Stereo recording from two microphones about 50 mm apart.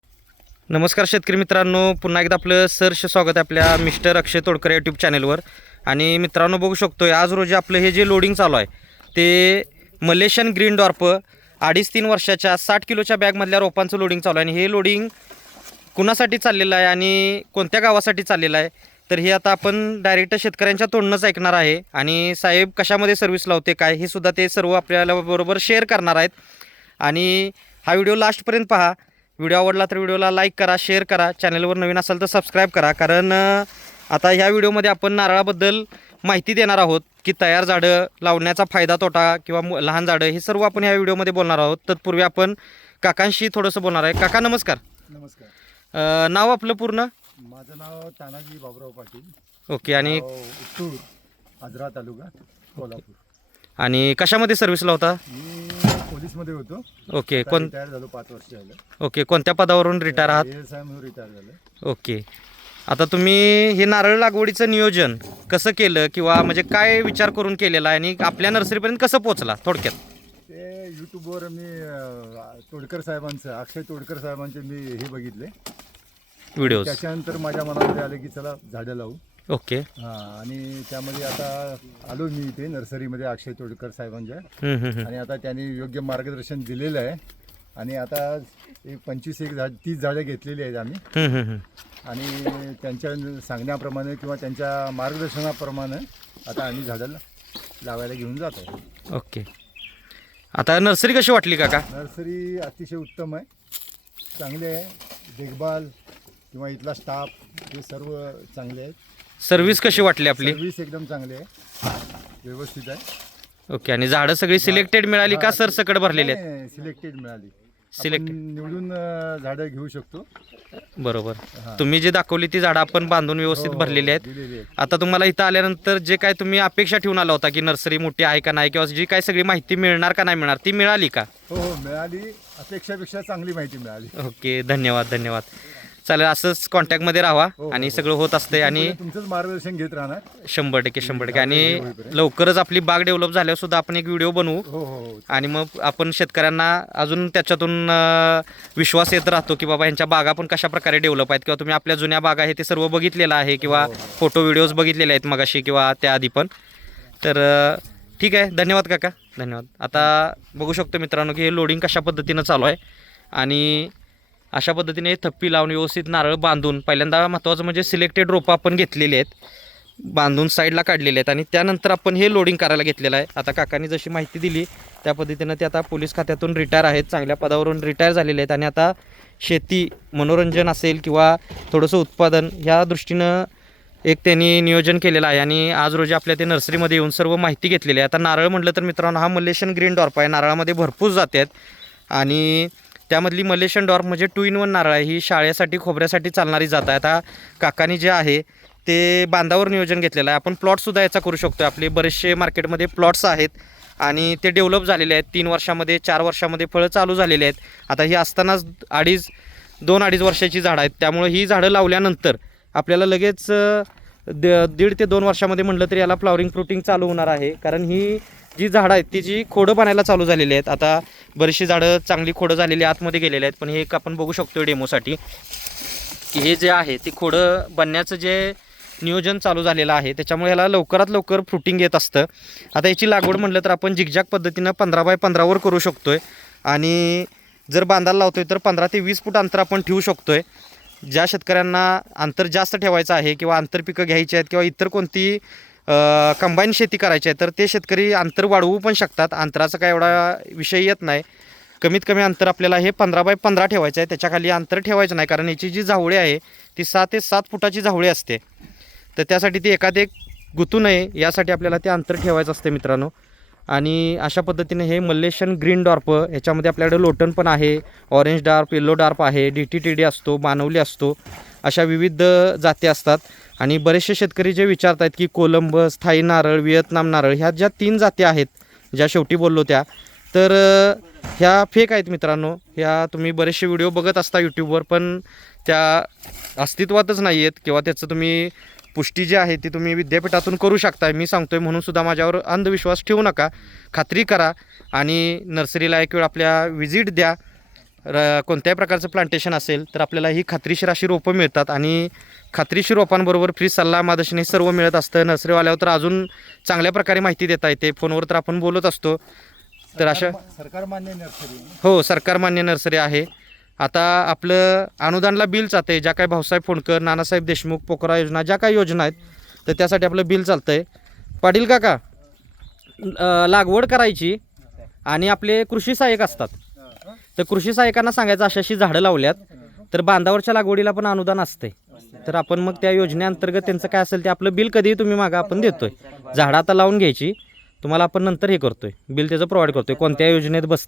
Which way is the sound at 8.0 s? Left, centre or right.
Right.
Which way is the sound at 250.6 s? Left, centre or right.
Right.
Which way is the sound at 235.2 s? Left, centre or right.
Right.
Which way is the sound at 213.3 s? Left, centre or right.
Centre.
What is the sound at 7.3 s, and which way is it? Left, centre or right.
Speech, right.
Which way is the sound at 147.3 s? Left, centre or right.
Right.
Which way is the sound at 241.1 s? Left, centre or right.
Right.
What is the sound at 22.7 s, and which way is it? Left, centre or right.
Speech, right.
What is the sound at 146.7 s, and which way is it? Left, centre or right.
Speech, right.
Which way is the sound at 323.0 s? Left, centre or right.
Left.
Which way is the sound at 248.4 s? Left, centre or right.
Right.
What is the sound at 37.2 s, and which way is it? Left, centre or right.
Speech, right.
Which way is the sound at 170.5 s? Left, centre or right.
Right.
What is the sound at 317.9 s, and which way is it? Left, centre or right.
Speech, centre.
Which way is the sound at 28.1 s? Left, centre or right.
Right.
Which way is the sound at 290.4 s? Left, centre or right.
Centre.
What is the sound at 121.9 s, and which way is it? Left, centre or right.
Speech, right.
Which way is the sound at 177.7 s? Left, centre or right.
Centre.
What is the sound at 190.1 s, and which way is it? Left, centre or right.
Speech, right.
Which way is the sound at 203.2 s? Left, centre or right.
Right.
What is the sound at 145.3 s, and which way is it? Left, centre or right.
Speech, right.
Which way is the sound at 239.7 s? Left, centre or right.
Right.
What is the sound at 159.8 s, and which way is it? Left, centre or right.
Speech, right.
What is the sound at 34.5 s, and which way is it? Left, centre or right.
Speech, right.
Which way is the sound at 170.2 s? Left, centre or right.
Right.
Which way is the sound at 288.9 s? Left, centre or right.
Right.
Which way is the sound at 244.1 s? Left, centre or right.
Right.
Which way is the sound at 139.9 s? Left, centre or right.
Right.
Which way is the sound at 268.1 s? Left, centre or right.
Centre.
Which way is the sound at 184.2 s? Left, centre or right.
Right.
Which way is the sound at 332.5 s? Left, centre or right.
Centre.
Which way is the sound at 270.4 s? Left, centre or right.
Centre.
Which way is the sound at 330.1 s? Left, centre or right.
Left.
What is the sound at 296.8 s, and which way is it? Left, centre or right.
Speech, right.